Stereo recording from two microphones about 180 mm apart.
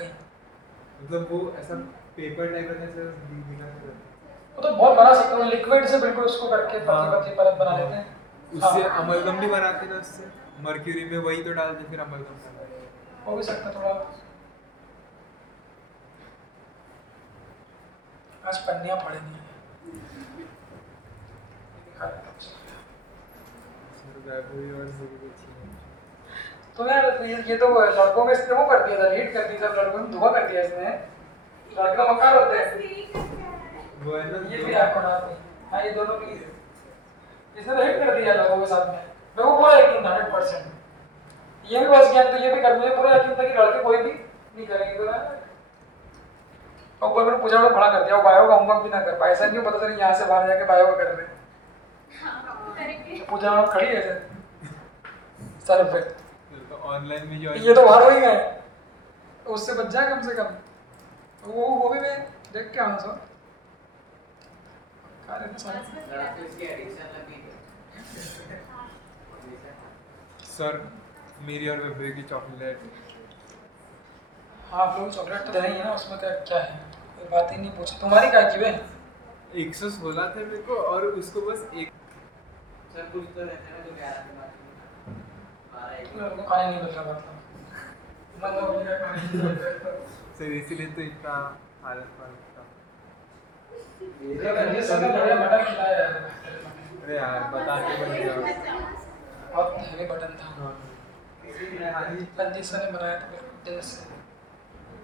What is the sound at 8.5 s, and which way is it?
A man's voice, 35° left (ahead or behind).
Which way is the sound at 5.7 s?
30° right (ahead or behind).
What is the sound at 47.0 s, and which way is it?
Speech, 5° left (ahead or behind).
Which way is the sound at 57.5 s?
20° right (ahead or behind).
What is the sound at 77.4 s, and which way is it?
Speech, 50° right (ahead or behind).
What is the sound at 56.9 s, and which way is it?
A man's voice, 40° left (ahead or behind).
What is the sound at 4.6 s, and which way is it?
A man's voice, 30° right (ahead or behind).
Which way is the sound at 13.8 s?
25° right (ahead or behind).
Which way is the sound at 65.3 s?
20° right (ahead or behind).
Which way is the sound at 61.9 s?
25° right (ahead or behind).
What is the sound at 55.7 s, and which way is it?
Speech, 25° right (ahead or behind).